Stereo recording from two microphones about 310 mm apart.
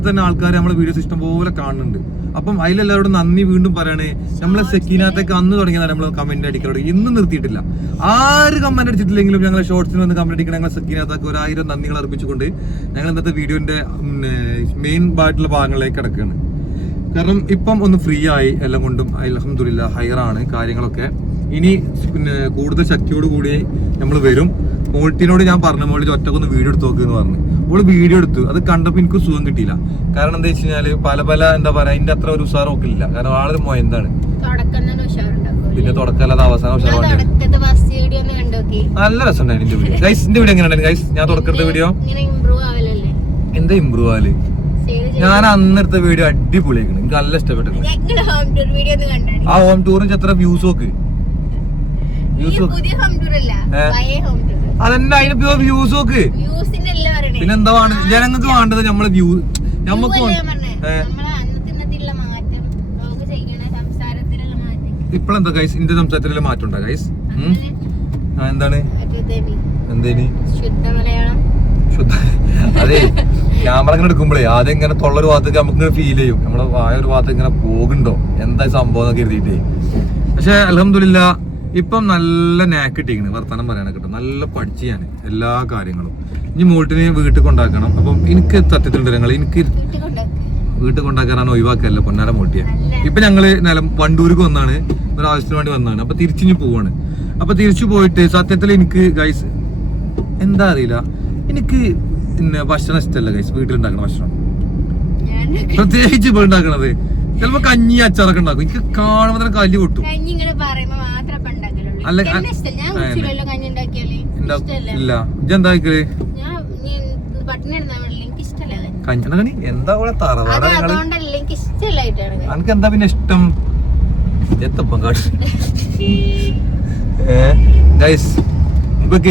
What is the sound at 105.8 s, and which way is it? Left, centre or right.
Speech, centre.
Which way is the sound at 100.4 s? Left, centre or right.
Centre.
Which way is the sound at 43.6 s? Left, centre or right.
Centre.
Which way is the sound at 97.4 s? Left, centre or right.
Centre.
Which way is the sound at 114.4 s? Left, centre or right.
Centre.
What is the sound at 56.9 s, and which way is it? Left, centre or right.
Speech, centre.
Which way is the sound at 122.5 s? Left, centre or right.
Centre.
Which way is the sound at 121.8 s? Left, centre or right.
Centre.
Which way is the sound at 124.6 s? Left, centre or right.
Centre.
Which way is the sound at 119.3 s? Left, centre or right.
Centre.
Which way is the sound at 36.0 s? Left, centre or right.
Centre.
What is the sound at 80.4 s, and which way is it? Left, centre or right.
Speech, centre.